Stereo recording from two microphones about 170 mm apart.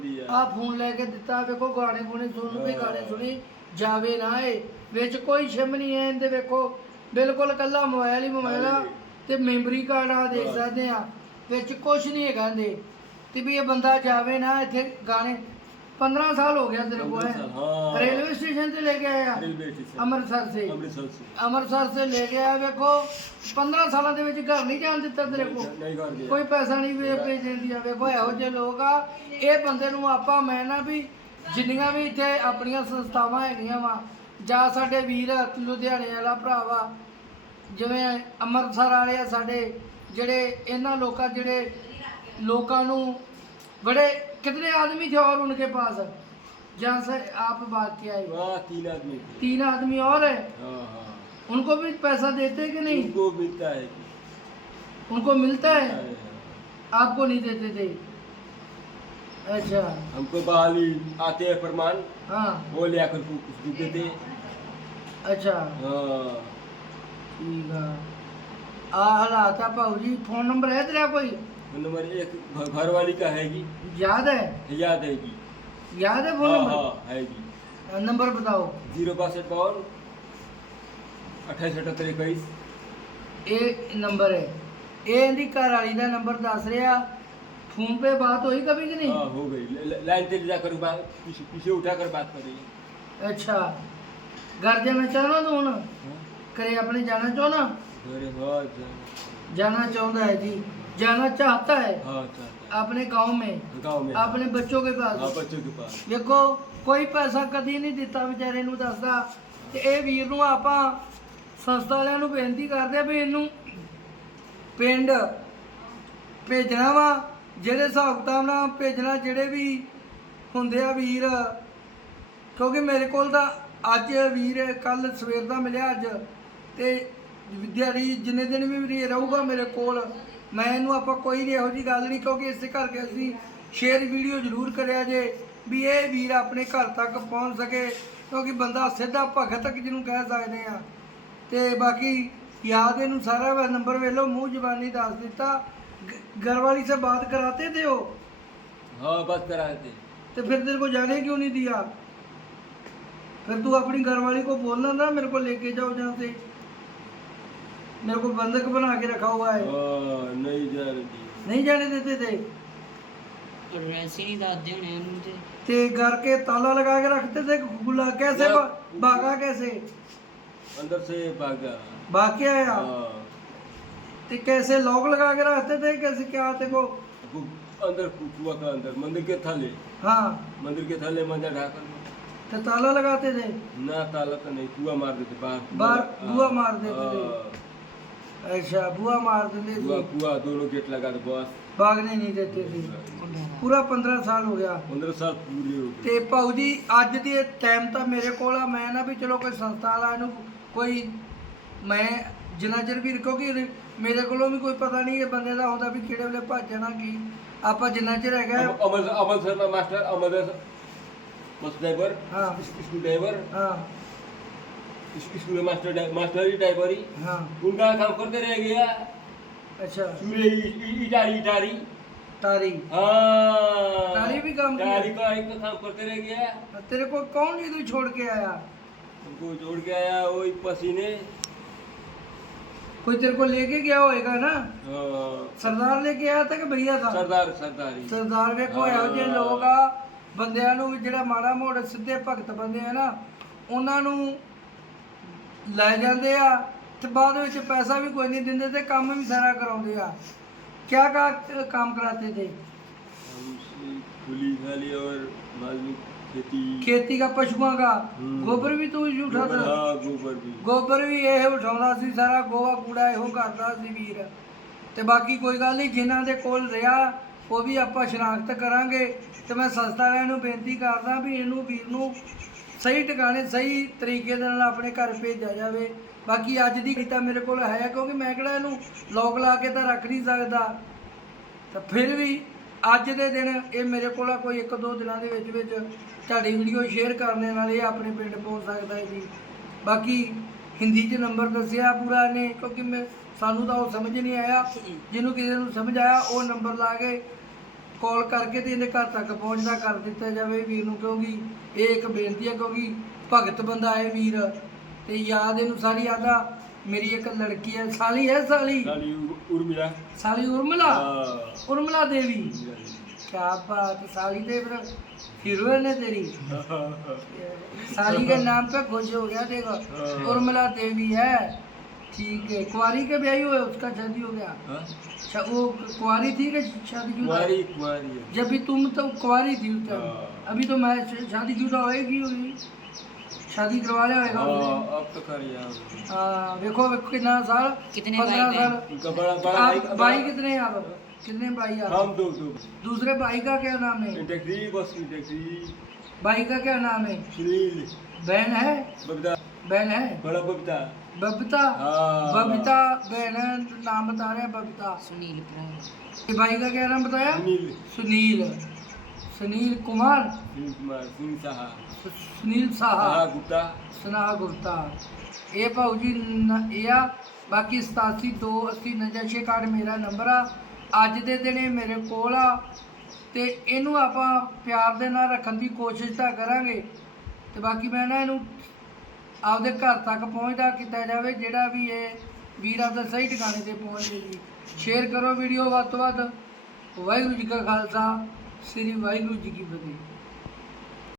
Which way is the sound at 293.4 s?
15° right (ahead or behind).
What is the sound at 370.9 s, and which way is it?
A man's voice, 15° right (ahead or behind).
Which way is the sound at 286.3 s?
15° right (ahead or behind).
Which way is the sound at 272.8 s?
15° right (ahead or behind).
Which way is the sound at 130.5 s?
15° right (ahead or behind).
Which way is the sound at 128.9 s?
10° right (ahead or behind).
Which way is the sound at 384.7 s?
15° right (ahead or behind).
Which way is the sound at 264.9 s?
15° right (ahead or behind).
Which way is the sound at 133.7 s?
15° right (ahead or behind).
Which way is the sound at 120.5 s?
15° right (ahead or behind).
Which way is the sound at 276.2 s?
15° right (ahead or behind).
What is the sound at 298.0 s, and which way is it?
A man's voice, 15° right (ahead or behind).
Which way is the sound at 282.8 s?
15° right (ahead or behind).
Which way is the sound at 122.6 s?
15° right (ahead or behind).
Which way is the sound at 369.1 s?
20° right (ahead or behind).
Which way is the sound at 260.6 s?
15° right (ahead or behind).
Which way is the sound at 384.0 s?
35° right (ahead or behind).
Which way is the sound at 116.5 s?
15° right (ahead or behind).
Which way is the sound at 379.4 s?
15° right (ahead or behind).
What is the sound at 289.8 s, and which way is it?
A man's voice, 15° right (ahead or behind).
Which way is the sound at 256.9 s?
10° right (ahead or behind).